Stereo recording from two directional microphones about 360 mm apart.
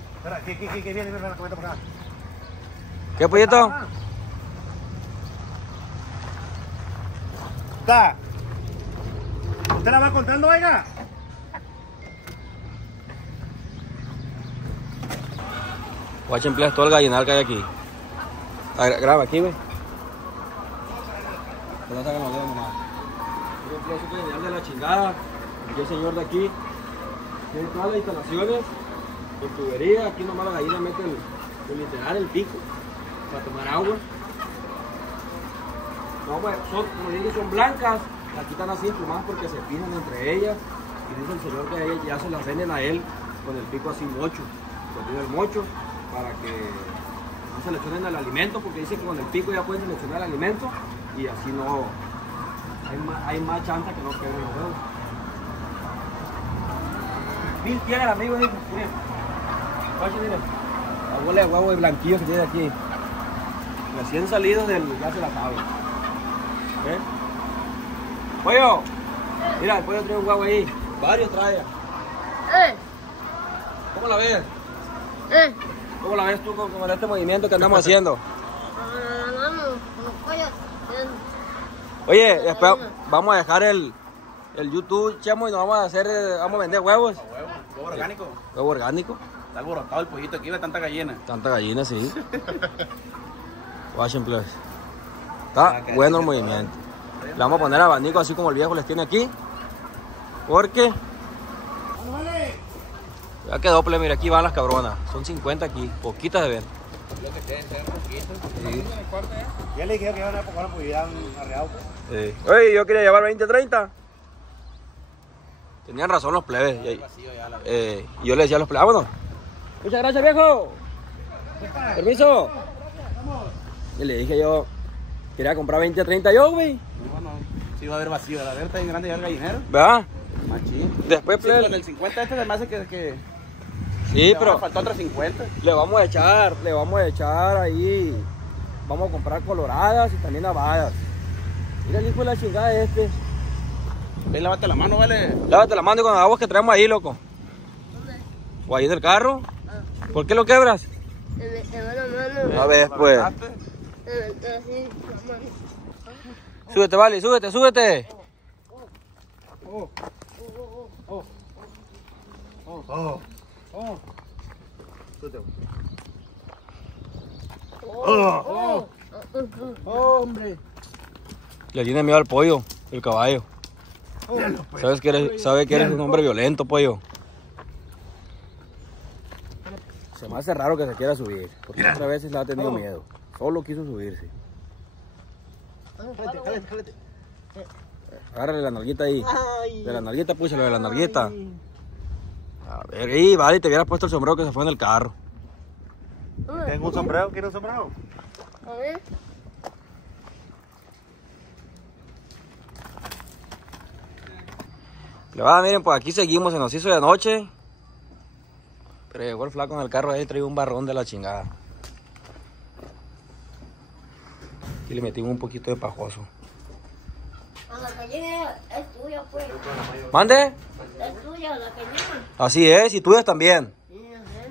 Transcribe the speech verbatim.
Espera, que, que, que, que viene, viene, comenta por acá. ¿Qué, pollito? Está. ¿Usted la va contando, oiga? Voy a chemplear todo el gallinal que hay aquí. Ah, graba aquí, ve. No sacan los dedos nomás. Yo empiezo a gallinal de la chingada. Aquí el señor de aquí. Tiene todas las instalaciones. En tubería. Aquí nomás la gallina mete el, el literal, el pico. Para tomar agua. No, pues, son, como dije, son blancas. Aquí están así emplumadas porque se fijan entre ellas. Y dice el señor que ellas ya se las venden a él con el pico así mocho. Se tiene el mocho para que no seleccionen el alimento, porque dice que con el pico ya pueden seleccionar el alimento y así no hay más, hay más chance que no queden los dedos. Mil tiene el amigo, miren. Miren. La bola de huevo de blanquillo que tiene aquí. Recién salidos del, ya se la sabe. ¿Eh? Pollo, mira, el pollo trae un huevo ahí. Varios trae. Eh. ¿Cómo la ves? Eh. ¿Cómo la ves tú con, con este movimiento que andamos haciendo? Oye, después vamos a dejar el, el YouTube, Chemo, y nos vamos a hacer, vamos a vender huevos. Huevos, huevo orgánico. Huevo orgánico. Está alborotado el pollito aquí de tanta gallina. Tanta gallina, sí. Watching please. Está bueno el movimiento. Le vamos a poner abanico así como el viejo les tiene aquí. Porque ya quedó, ple, mira, aquí van las cabronas. Son cincuenta aquí, poquitas de ver. Lo que tienen ser poquitos. Sí. Ya le dije que iban a poner una publicidad arreado. Sí. Oye, yo quería llevar veinte, treinta. Tenían razón los plebes. Y eh, yo le decía a los plebes, vámonos. Muchas gracias, viejo. Permiso. Y le dije yo, quería comprar veinte, treinta yo, güey. Bueno, sí va a haber vacío. La verdad está bien grande ya el gallinero. ¿Verdad? Machín. Después, plebe. Sí, con el cincuenta este además es que... que... Sí, pero faltó otros cincuenta. Le vamos a echar, le vamos a echar ahí. Vamos a comprar coloradas y también navadas. Mira el hijo de la chingada este. Ven, lávate la mano, vale. Lávate la mano con las aguas que traemos ahí, loco. ¿Dónde? O ahí en el carro. Ah. ¿Por qué lo quebras? Se me quemó la mano. A ver, pues. Se me súbete, vale, súbete, súbete. Oh. Oh. Oh. Oh. Oh. Oh. Oh. Oh. Oh, hombre. Le tiene miedo al pollo, el caballo. Oh. Sabes que eres, sabe que eres un hombre violento, pollo. Se me hace raro que se quiera subir, porque otras veces le ha tenido oh. miedo. Solo quiso subirse. Jálate, jálate, jálate. Agárrale la nalguita ahí. Ay. De la nalguita, púchale de la nalguita. Ay. A ver, y vale, te hubieras puesto el sombrero que se fue en el carro. ¿Tengo un sombrero? ¿Quieres un sombrero? A ver. Le va, miren, pues aquí seguimos, se nos hizo de noche. Pero llegó el flaco en el carro ahí y traía un barrón de la chingada. Aquí le metimos un poquito de pajoso. La gallina es tuya, pues. ¿Mande? Es tuya, la gallina. Así es, y tuyas también.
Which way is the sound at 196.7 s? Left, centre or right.
Centre.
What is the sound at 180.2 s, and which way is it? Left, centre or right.
Speech, centre.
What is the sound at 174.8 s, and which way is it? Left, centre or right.
Speech, centre.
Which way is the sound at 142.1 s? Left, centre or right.
Centre.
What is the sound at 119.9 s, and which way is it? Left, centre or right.
Speech, centre.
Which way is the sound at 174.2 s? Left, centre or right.
Centre.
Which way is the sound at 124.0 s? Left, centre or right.
Centre.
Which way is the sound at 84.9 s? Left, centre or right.
Centre.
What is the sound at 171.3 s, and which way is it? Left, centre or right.
Speech, centre.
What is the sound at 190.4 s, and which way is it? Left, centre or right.
Speech, left.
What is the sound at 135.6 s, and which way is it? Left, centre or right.
Speech, centre.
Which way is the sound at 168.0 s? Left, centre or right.
Centre.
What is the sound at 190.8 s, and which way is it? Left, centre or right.
Speech, centre.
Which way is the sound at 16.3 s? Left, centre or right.
Centre.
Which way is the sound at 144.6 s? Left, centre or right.
Left.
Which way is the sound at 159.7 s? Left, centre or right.
Centre.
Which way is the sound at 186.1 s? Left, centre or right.
Centre.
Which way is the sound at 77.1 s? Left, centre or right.
Centre.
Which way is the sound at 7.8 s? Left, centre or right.
Centre.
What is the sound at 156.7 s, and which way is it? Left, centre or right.
Speech, centre.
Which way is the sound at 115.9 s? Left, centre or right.
Centre.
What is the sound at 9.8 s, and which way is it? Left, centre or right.
A man's voice, left.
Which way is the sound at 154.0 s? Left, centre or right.
Centre.